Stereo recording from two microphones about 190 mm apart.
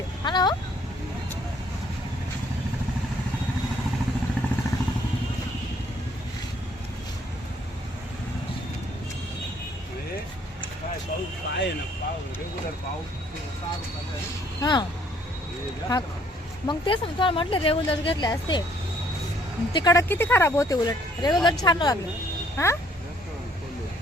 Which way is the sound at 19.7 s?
20° left (ahead or behind).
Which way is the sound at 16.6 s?
25° left (ahead or behind).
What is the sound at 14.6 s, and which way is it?
Speech, 20° left (ahead or behind).